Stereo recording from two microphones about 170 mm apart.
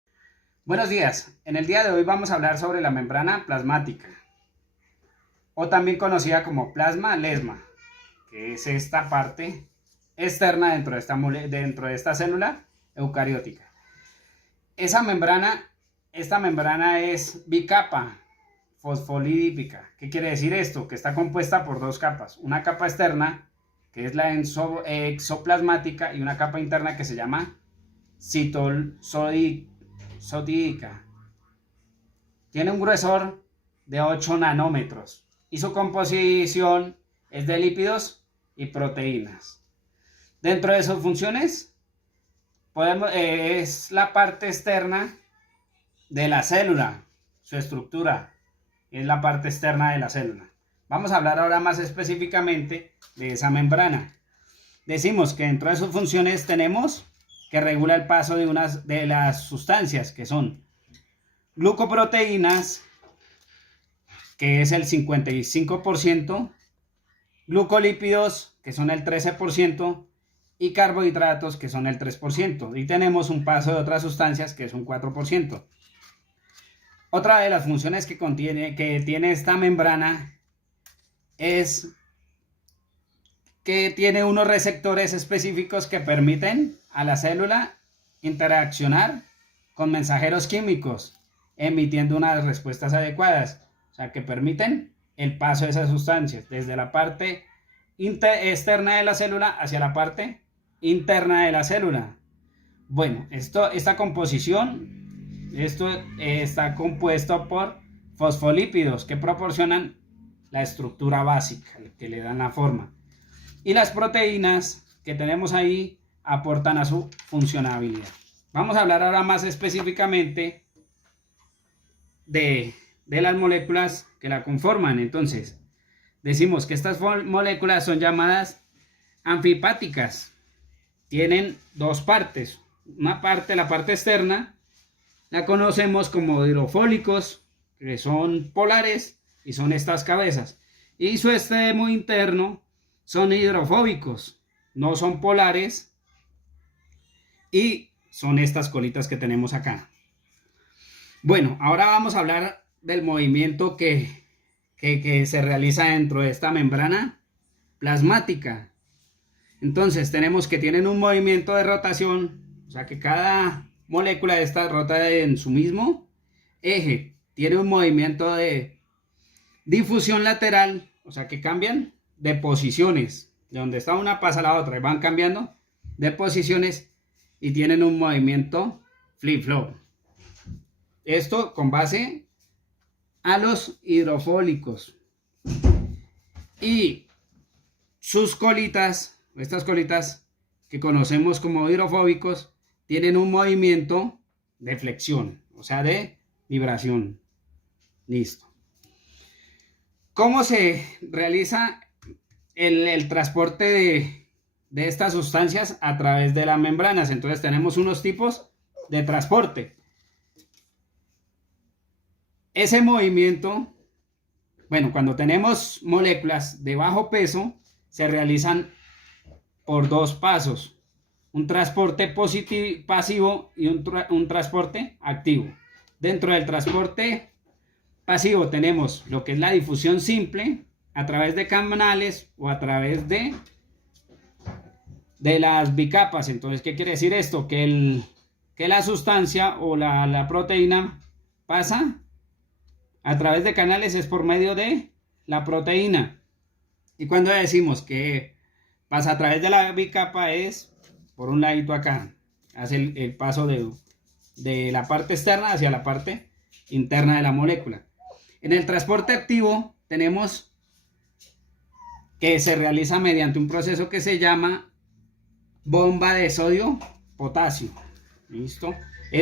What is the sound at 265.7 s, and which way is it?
Speech, 60° right (ahead or behind).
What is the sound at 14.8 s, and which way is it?
Speech, 20° right (ahead or behind).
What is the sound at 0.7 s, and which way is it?
Speech, 15° right (ahead or behind).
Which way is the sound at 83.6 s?
45° right (ahead or behind).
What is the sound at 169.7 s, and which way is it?
Speech, 70° right (ahead or behind).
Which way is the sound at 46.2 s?
20° right (ahead or behind).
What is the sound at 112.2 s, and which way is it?
Speech, 40° right (ahead or behind).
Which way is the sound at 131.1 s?
50° right (ahead or behind).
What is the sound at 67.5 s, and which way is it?
Speech, 45° right (ahead or behind).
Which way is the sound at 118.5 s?
40° right (ahead or behind).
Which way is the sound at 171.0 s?
35° right (ahead or behind).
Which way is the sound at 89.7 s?
40° right (ahead or behind).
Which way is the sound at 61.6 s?
40° right (ahead or behind).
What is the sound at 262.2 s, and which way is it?
Speech, 35° right (ahead or behind).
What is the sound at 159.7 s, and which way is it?
Speech, 60° right (ahead or behind).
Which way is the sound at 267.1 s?
35° right (ahead or behind).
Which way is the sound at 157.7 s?
55° right (ahead or behind).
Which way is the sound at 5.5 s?
15° right (ahead or behind).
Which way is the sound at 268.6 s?
40° right (ahead or behind).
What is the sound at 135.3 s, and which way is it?
Speech, 90° right.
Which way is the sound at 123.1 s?
50° right (ahead or behind).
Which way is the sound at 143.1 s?
80° right.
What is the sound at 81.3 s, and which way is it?
Speech, 45° right (ahead or behind).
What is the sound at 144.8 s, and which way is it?
Speech, 45° right (ahead or behind).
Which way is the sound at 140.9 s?
60° right (ahead or behind).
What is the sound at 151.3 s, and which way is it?
Speech, 65° right (ahead or behind).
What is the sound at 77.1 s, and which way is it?
Speech, 45° right (ahead or behind).